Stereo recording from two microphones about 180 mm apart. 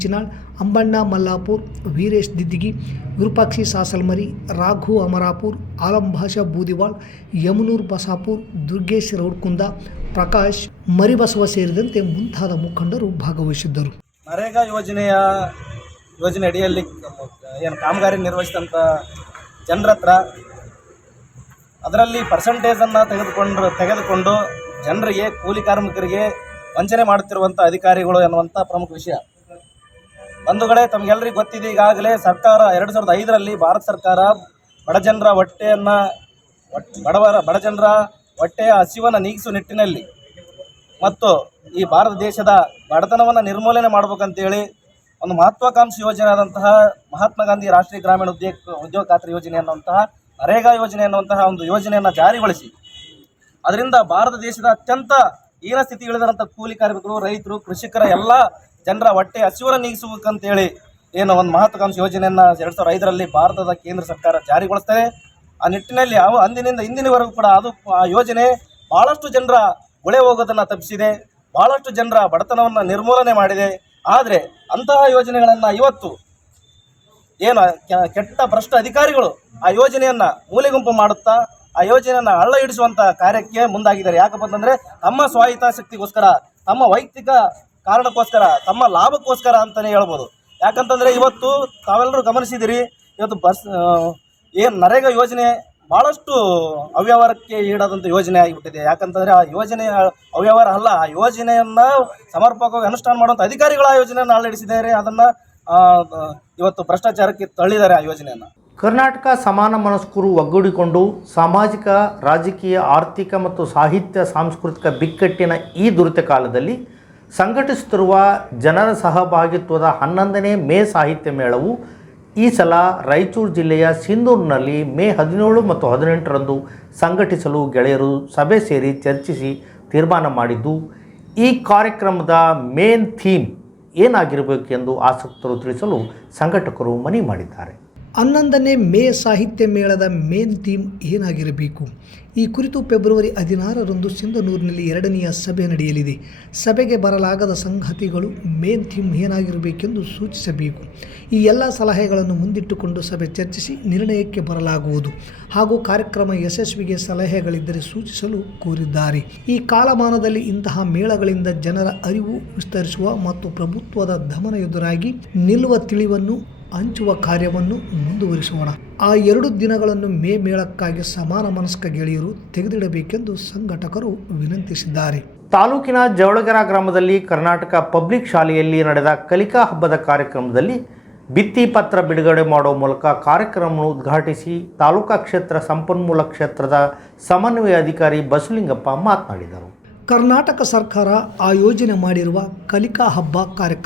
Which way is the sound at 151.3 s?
45° left (ahead or behind).